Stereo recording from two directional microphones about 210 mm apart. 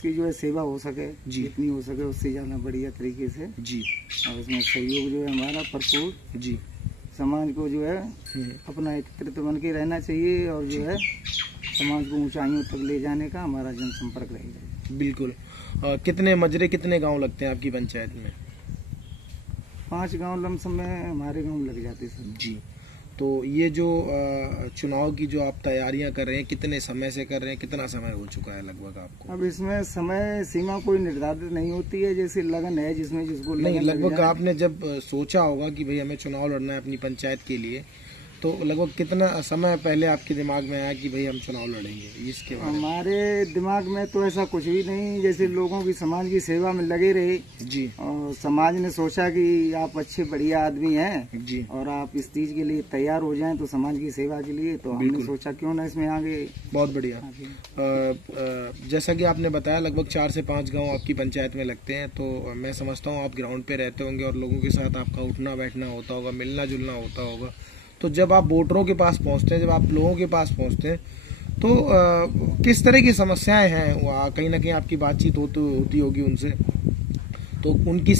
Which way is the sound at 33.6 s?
55° right (ahead or behind).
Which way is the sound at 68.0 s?
55° right (ahead or behind).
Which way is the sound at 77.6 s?
55° right (ahead or behind).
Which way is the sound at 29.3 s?
10° right (ahead or behind).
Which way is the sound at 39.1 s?
55° right (ahead or behind).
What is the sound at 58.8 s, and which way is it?
Speech, 55° right (ahead or behind).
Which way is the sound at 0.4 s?
15° right (ahead or behind).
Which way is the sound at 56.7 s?
50° right (ahead or behind).